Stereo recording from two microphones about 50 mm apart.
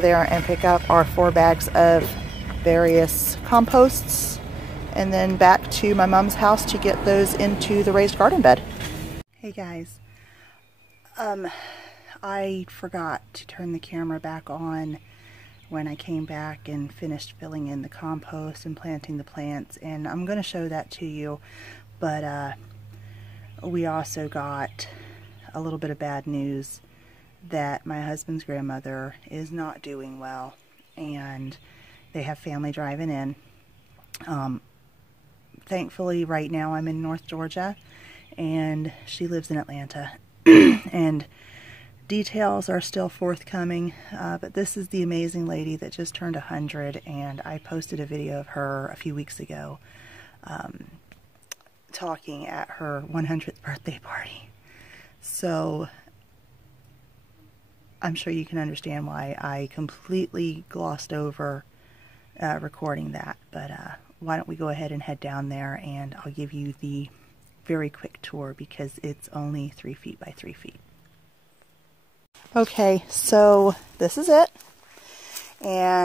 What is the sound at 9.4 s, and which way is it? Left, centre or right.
Speech, centre.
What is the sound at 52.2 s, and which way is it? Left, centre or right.
Speech, centre.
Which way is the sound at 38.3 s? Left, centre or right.
Centre.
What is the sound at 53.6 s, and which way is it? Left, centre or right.
Speech, left.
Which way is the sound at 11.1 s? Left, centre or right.
Centre.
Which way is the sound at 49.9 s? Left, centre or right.
Left.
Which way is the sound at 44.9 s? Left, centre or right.
Centre.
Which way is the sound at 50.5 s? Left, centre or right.
Centre.